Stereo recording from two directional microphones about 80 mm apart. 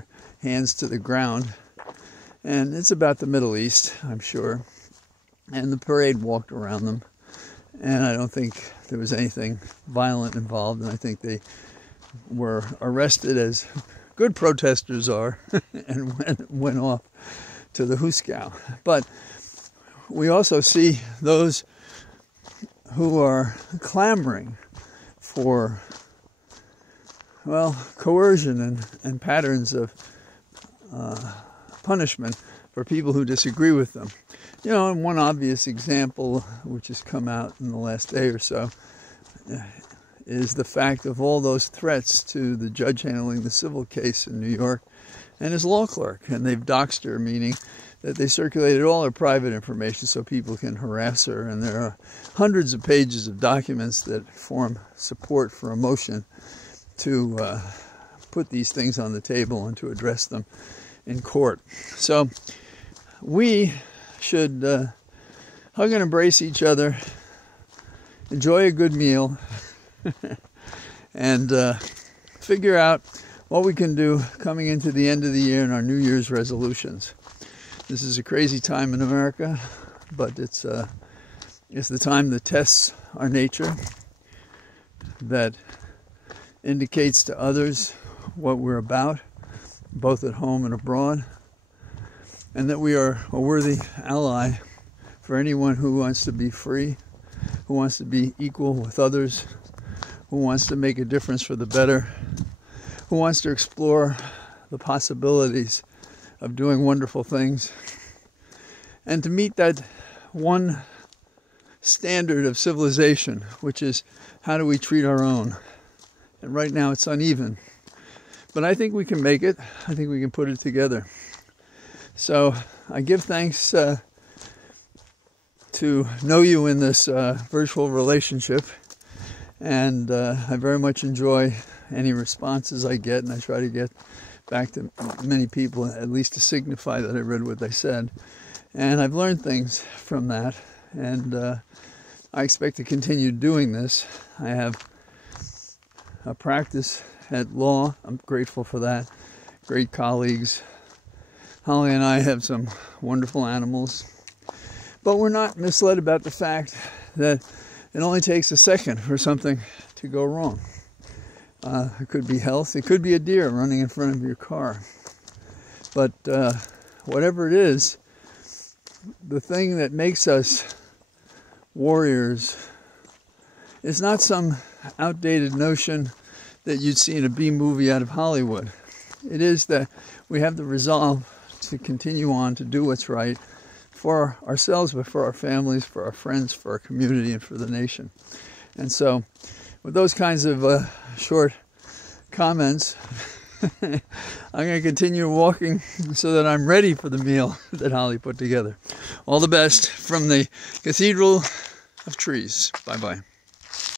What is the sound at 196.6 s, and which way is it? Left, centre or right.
Speech, centre.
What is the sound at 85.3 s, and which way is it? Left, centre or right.
Speech, left.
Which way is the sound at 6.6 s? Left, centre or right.
Left.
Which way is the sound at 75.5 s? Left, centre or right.
Left.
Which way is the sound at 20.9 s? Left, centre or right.
Centre.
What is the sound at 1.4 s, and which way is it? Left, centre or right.
Walk, left.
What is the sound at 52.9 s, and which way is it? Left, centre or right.
Speech, centre.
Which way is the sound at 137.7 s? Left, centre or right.
Centre.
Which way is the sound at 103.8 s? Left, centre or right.
Left.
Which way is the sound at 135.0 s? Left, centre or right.
Left.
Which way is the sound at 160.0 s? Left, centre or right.
Left.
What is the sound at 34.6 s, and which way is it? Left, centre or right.
Speech, centre.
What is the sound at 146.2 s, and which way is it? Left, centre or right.
Speech, left.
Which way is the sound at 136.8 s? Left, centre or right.
Centre.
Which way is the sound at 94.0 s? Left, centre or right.
Centre.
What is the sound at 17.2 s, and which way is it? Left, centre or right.
Speech, left.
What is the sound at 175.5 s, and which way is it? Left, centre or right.
Speech, left.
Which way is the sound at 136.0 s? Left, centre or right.
Left.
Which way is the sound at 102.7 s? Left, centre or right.
Centre.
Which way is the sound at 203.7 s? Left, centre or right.
Centre.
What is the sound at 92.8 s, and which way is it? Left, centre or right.
Speech, centre.